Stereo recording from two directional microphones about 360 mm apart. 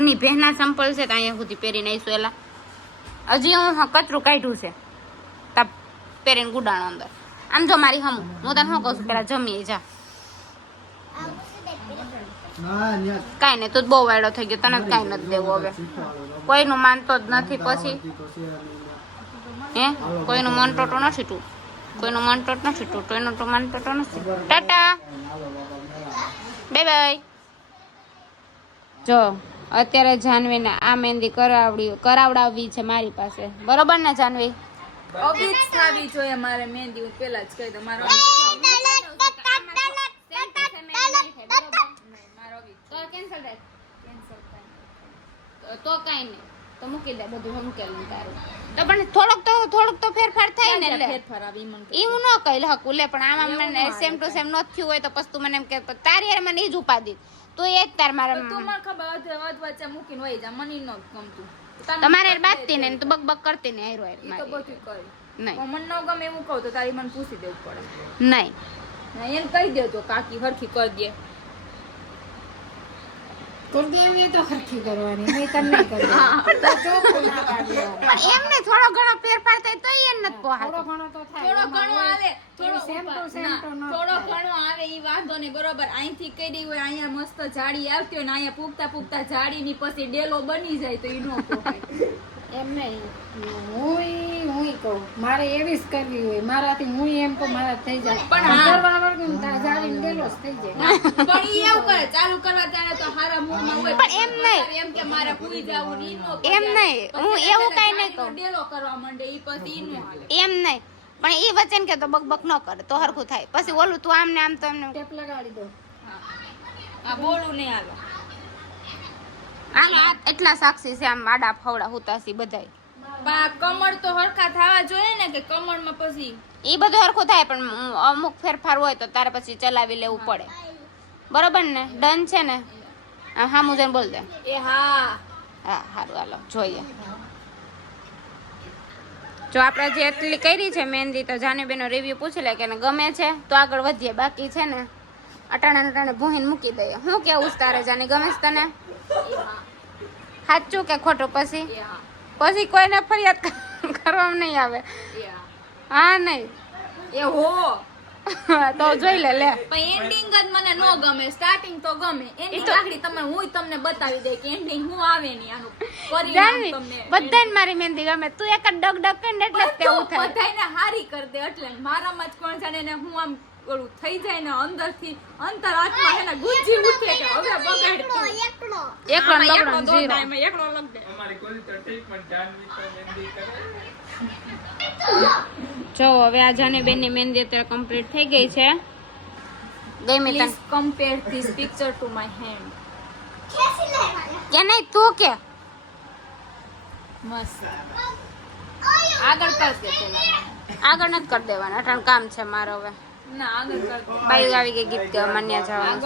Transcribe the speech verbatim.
ની પહેના સંપલ છે તો અહીંયા સુધી પહેરીને આવીશું. એલા હજી હું કચરું કાઢ્યું છે તા પહેરીને ગુડાણો અંદર. આમ જો મારી હમ હું તને શું કહું છું પેલા જમીએ જા. કાંઈ નહીં તું બહુ વાયડો થઈ ગયો, તને જ કાંઈ નથી દેવું હવે. કોઈનું માનતો જ નથી પછી હે કોઈનું મન ટોટો નથી તું, કોઈનું મન ટોટ નથી તું, કોઈનું તો મન ટોટો નથી. Tata bye bye. જો અત્યારે જાનવીને આ મહેંદી કરાવડી કરાવડાવવી છે મારી પાસે, બરોબર ને જાનવી? ઓબિટ થાવી જોઈએ મારે મહેંદી. હું પેલા જ કહી દઉં મારો તો કેન્સલ રાખ, કેન્સલ તો કાઈ નહીં તો મૂકી દે બધું હમકેલું તારું. તો પણ થોડોક તો થોડોક તો ફેરફાર થાય ને. એટલે ફેરફાર આવી મન ઈ હું ન કહી હકું લે, પણ આમાં મને સેમ ટુ સેમ નો થયું હોય તો પછી તું મને એમ કે તારી યાર મને ઈ જ ઉપાદી તું એ જ તાર મારે તું મને ખબર અધ વચ્ચે મૂકીને વઈ જા, મને ન ગમતું. તમારે બાતતી ને તું બક બક કરતી ને હારો હાર મારી તો બધું કરી નહીં. મને ન ગમે એવું કહું તો તારી મને પૂછી દેવું પડે. નહીં એને કહી દે તો કાકી હરખી કરી દે. કરદેવી તો હરખી કરવાની નહીં તને નહીં કરવાની. પણ એમને થોડો ઘણો ફેરફાર થાય તો એ ન પોહાતો. થોડો ઘણો તો થાય, થોડો ઘણો આવે, થોડો સેમ ટુ સેમ તો ન થોડો ઘણો આવે ઈ વાંધો નહીં, બરોબર. અહીંથી કરી હોય અહીંયા મસ્ત જાડી આવતી હોય ને અહીંયા પૂગતા પૂગતા જાડીની પછી ડેલો બની જાય તો ઈ ન પોહાય. એમ નહીં હું હું કહું મારે એવી જ કરવી હોય મારાથી, હું એમ કહું મારા થઈ જાય પણ કરવા વર્ગું જાડીને ડેલો જ થઈ જાય. પણ ઈ એવું કરે ચાલુ કરવા ત્યારે તો હારા મૂળમાં હોય, પણ એમ નહીં એમ કે મારે પૂરી જાવું ને ઈ નો એમ નહીં. હું એવું કાઈ નહીં કહું ડેલો કરવા માંડે ઈ પછી ઈ નો હાલે એમ નહીં. પણ ઈ વચન કે તો બક બક ન કરે તો હરખું થાય. પછી ઓલું તું આમ ને આમ તો એમને ટેપ લગાડી દો. હા બોલું નહીં હાલો. આ એટલા સાક્ષી છે આમ આડા ફવડા હુતાસી બધાય. બા કમર તો હરખા થવા જોઈએ ને કે કમરમાં પછી ઈ બધું હરખું થાય, પણ અમુક ફેરફાર હોય તો તારે પછી ચલાવી લેવું પડે, બરોબર ને? ડન છે ને? હા મુજન બોલ દે. એ હા હા સારું હાલો જોઈએ. જો આપણે જે એટલી કરી છે મહેંદી તો જાનવીબેનનો રિવ્યુ પૂછી લે કે એને ગમે છે તો આગળ વધીએ, બાકી છે ને અટાણા અટાણે ભૂહીને મૂકી દઈએ. હું કેવું તારે જાની ગમે છે તને? સાચું કે ખોટું? પછી પછી કોઈને ફરિયાદ કરવામાં નહીં આવે. હા નહીં એ હો તો જોઈ લે લે. પણ એન્ડિંગ જ મને નો ગમે, સ્ટાર્ટિંગ તો ગમે. એન્ડિંગ આખરી તમે હું તમને બતાવી દે કે એન્ડિંગ હું આવે ની આનું પરિણામ તમને. બધાને મારી મહેંદી ગમે, તું એક જ ડગ ડગ કરીને એટલે તેવું થાય. બધાને હારી કર દે એટલે મારામાં જ કોણ જાણે ને હું આમ ઓલું થઈ જાય ને અંદરથી અંતર આત્મા એને ગુંજી ઉઠે કે હવે બગાડ તું એકલો એકલો એકલો જીરો એકલો લગ દે. અમારી કોઈ તટી પણ જાનવી તો મહેંદી કરે. જો હવે આ જાનવીબેન ની મહેંદી અત્યારે કમ્પ્લીટ થઈ ગઈ છે. ગઈ તને compare this picture to my hand કે નહીં તું કે મસ્ત આગળ કર દે. પેલા આગળ નથી કરી દેવાના, અટાણ કામ છે મારો હવે. ના આગળ કર. બાઈ આવી ગઈ ગીત ગાવા માન્યા જવાનું.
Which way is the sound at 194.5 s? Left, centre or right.
Centre.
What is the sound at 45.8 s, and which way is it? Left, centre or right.
Speech, centre.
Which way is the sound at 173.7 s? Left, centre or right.
Centre.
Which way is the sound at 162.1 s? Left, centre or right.
Centre.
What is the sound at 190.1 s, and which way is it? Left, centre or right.
A woman's voice, centre.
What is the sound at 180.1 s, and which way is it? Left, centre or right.
A woman's voice, left.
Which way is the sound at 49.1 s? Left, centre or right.
Centre.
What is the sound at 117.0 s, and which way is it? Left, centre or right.
A woman's voice, centre.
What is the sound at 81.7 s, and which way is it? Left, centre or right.
A woman's voice, left.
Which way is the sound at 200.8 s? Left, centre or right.
Centre.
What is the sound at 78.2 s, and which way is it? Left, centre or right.
A child's voice, centre.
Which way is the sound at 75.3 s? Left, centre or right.
Centre.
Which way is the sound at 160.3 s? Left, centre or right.
Left.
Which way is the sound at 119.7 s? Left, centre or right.
Centre.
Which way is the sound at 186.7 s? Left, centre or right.
Centre.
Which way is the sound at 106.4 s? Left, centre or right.
Centre.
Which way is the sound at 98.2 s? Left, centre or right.
Centre.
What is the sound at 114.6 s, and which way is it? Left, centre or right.
A woman's voice, left.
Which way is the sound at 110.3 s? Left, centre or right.
Centre.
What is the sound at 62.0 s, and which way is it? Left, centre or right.
A woman's voice, left.